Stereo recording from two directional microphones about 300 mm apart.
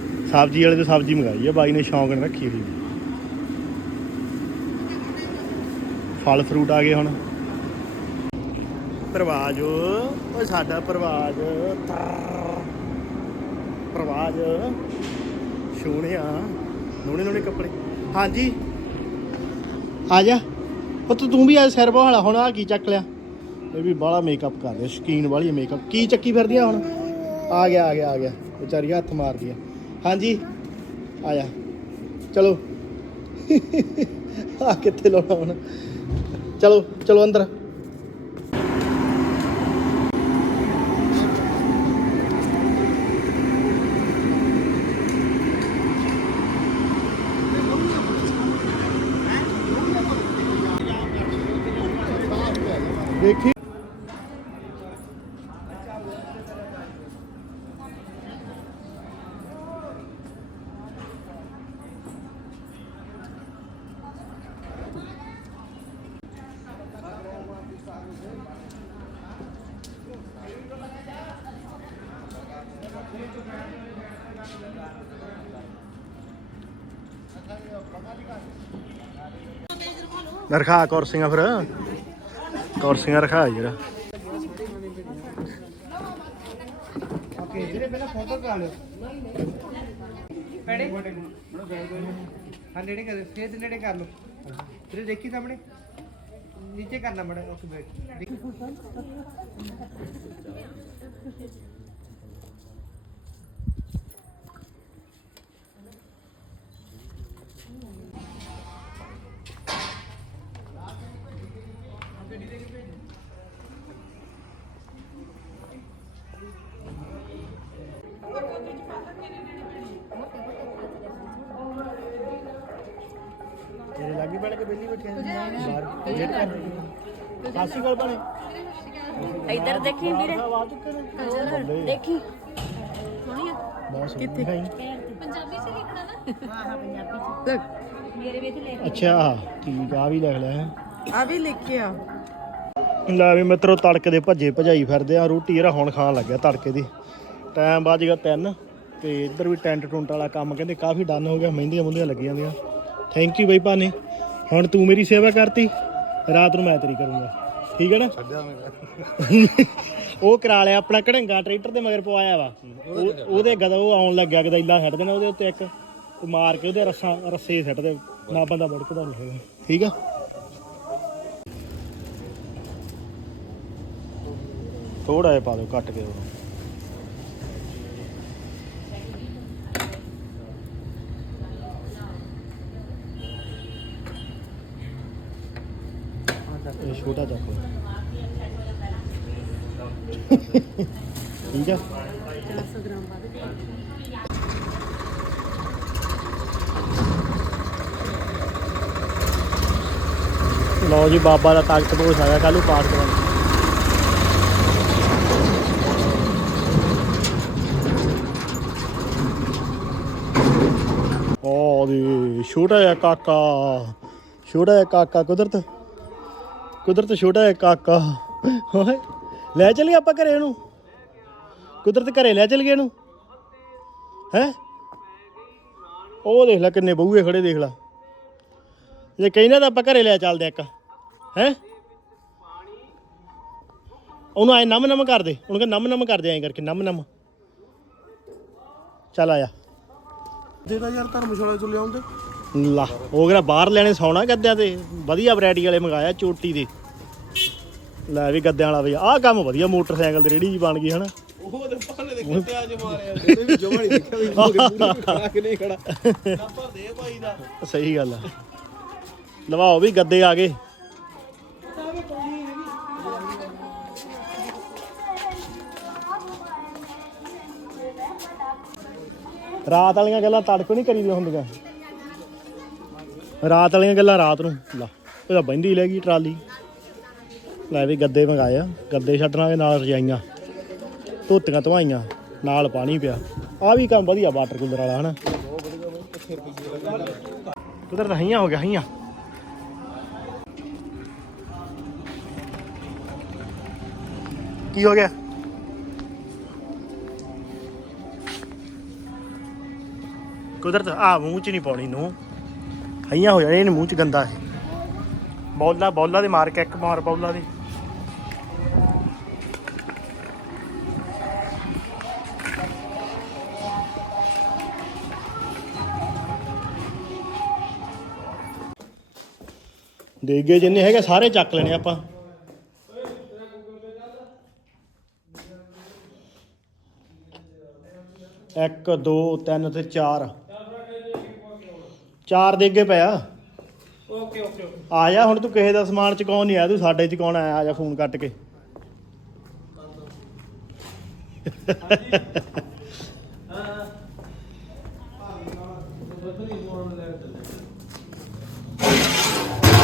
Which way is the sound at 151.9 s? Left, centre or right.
Centre.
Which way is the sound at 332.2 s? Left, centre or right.
Centre.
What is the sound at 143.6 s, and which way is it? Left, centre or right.
A man's voice, centre.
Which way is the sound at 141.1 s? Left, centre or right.
Right.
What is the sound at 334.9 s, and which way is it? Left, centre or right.
Speech, centre.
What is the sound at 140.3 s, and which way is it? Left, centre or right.
Speech, centre.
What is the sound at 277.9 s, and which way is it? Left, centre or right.
Speech, left.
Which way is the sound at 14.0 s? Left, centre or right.
Centre.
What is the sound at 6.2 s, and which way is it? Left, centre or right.
A man's voice, centre.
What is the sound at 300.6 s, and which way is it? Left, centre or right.
Speech, centre.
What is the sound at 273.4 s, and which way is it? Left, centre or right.
A man's voice, centre.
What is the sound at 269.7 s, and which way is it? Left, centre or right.
Speech, centre.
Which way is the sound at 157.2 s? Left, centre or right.
Centre.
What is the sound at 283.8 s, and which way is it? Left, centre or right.
Speech, centre.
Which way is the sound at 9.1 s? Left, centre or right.
Centre.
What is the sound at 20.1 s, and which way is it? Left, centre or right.
A man's voice, centre.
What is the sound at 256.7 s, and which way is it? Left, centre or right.
A man's voice, centre.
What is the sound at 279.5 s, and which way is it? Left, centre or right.
A man's voice, centre.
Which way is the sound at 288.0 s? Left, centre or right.
Centre.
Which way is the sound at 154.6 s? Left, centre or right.
Centre.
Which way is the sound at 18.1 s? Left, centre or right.
Centre.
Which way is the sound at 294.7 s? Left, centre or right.
Centre.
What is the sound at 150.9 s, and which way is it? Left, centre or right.
A man's voice, centre.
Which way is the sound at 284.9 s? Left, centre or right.
Centre.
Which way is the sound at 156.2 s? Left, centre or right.
Centre.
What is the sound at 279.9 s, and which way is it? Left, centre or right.
Speech, centre.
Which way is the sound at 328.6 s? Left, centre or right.
Centre.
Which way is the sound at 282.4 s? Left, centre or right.
Centre.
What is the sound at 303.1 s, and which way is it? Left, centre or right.
Speech, centre.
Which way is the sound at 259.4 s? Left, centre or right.
Centre.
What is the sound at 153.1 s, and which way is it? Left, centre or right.
Speech, centre.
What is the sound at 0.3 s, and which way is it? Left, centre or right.
A man's voice, centre.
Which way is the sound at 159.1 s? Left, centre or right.
Centre.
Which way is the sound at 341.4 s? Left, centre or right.
Centre.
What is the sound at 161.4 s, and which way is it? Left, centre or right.
Speech, centre.